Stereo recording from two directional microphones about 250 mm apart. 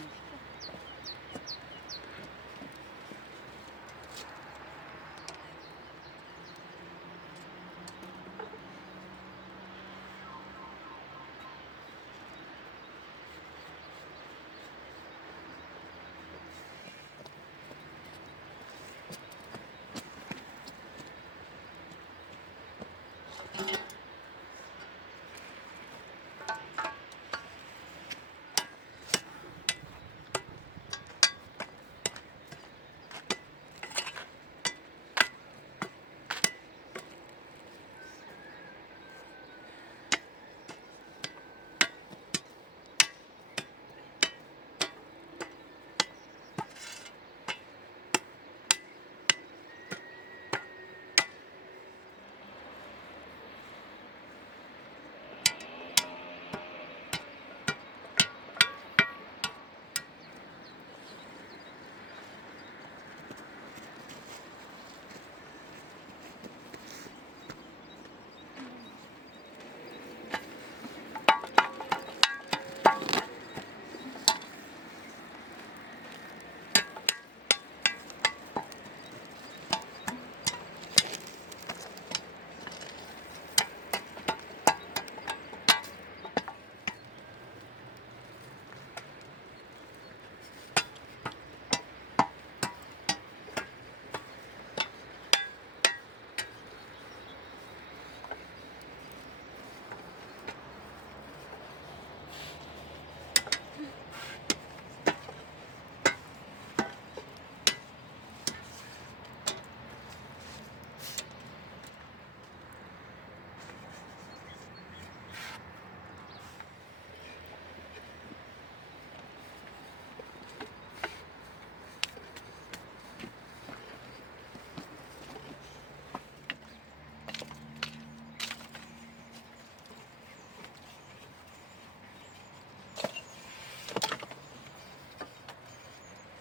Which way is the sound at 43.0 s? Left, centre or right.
Centre.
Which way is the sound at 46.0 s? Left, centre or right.
Centre.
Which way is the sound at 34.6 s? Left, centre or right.
Centre.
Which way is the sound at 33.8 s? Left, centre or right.
Centre.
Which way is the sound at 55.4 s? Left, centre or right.
Centre.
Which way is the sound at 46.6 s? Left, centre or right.
Centre.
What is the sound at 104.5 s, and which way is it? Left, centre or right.
Vehicle, right.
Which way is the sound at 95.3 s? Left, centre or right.
Left.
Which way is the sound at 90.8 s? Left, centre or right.
Centre.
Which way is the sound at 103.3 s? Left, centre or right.
Right.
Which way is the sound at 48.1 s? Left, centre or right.
Centre.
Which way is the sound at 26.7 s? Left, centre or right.
Centre.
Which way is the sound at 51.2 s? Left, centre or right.
Centre.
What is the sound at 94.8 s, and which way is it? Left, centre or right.
Hammer, centre.